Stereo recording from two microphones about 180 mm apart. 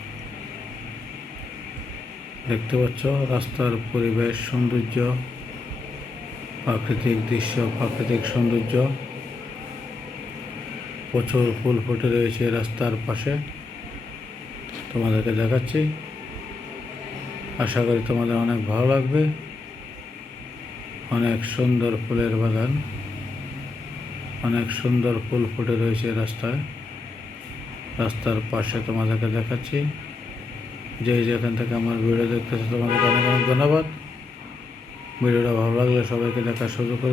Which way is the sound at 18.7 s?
10° right (ahead or behind).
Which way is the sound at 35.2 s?
5° right (ahead or behind).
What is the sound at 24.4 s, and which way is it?
A man's voice, 10° right (ahead or behind).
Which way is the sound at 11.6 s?
20° right (ahead or behind).